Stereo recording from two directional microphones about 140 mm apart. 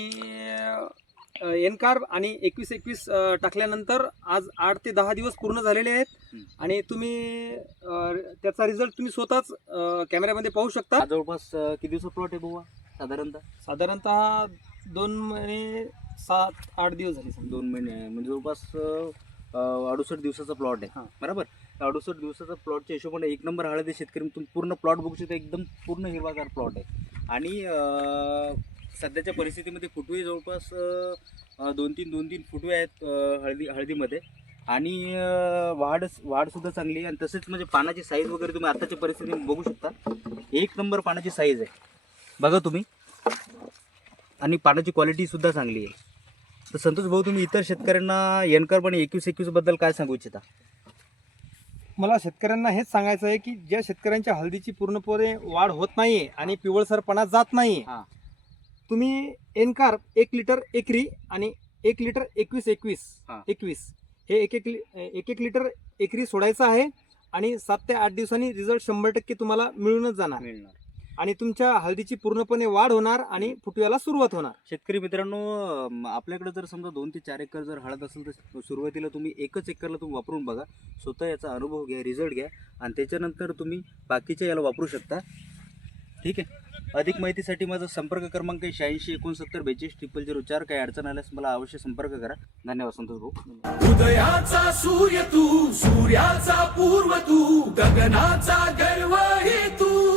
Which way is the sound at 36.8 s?
20° right (ahead or behind).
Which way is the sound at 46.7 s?
25° right (ahead or behind).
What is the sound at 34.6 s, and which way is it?
Speech, 45° left (ahead or behind).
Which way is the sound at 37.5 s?
Centre (ahead or behind).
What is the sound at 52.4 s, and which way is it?
Speech, 55° right (ahead or behind).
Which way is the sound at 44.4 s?
25° right (ahead or behind).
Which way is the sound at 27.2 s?
55° left (ahead or behind).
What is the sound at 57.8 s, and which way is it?
Speech, 5° left (ahead or behind).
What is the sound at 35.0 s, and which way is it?
Speech, 25° left (ahead or behind).